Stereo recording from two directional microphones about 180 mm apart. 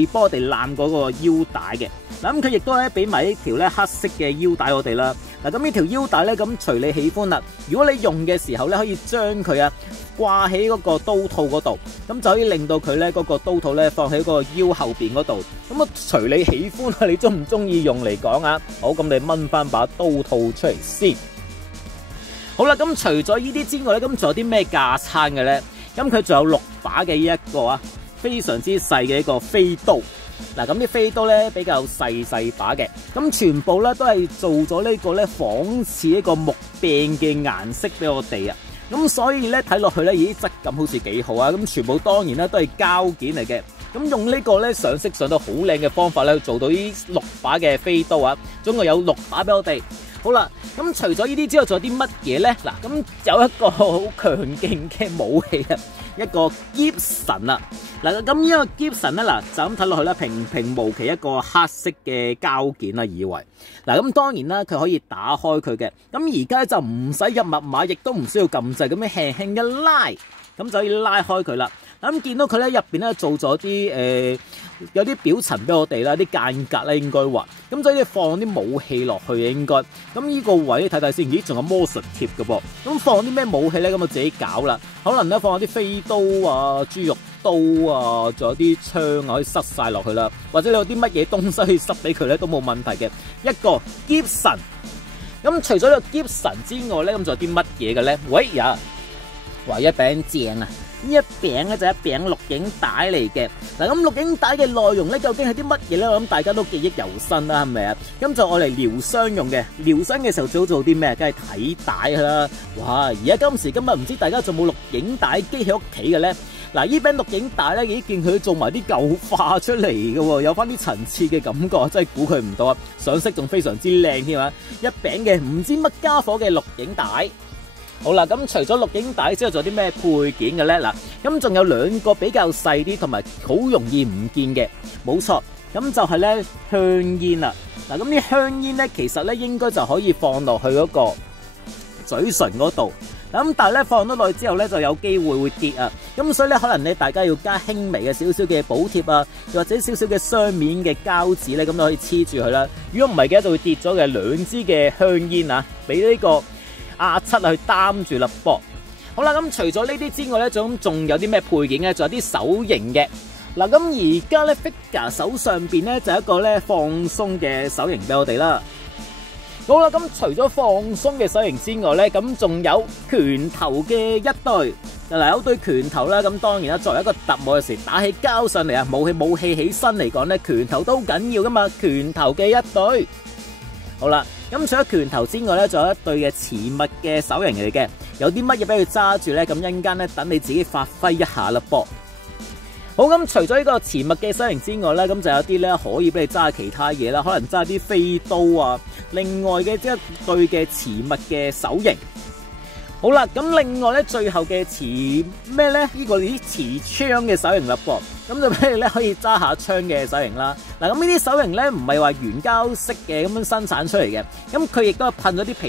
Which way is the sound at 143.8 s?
15° left (ahead or behind).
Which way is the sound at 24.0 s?
10° left (ahead or behind).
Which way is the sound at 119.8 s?
20° left (ahead or behind).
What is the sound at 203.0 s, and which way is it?
Speech, centre (ahead or behind).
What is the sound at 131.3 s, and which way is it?
Speech, 15° left (ahead or behind).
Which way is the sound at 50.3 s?
20° left (ahead or behind).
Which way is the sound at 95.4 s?
Centre (ahead or behind).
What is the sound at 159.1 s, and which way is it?
Speech, 5° right (ahead or behind).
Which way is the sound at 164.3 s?
Centre (ahead or behind).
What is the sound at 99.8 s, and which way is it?
Speech, 20° left (ahead or behind).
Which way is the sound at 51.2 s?
Centre (ahead or behind).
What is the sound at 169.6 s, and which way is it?
Speech, 5° right (ahead or behind).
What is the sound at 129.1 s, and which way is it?
Speech, 5° left (ahead or behind).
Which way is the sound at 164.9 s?
15° left (ahead or behind).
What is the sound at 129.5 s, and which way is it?
Speech, 15° right (ahead or behind).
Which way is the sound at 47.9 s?
Centre (ahead or behind).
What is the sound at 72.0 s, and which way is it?
Speech, 15° left (ahead or behind).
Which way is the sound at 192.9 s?
10° left (ahead or behind).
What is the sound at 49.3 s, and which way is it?
Speech, 15° right (ahead or behind).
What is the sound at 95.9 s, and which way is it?
Speech, centre (ahead or behind).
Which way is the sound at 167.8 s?
20° left (ahead or behind).